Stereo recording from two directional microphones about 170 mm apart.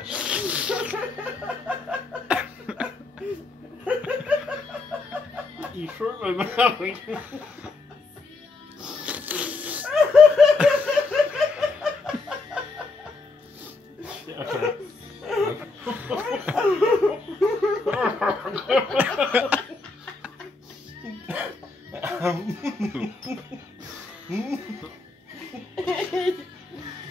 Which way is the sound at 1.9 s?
5° right (ahead or behind).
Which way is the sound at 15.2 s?
Centre (ahead or behind).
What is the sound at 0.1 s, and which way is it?
Snake, 5° right (ahead or behind).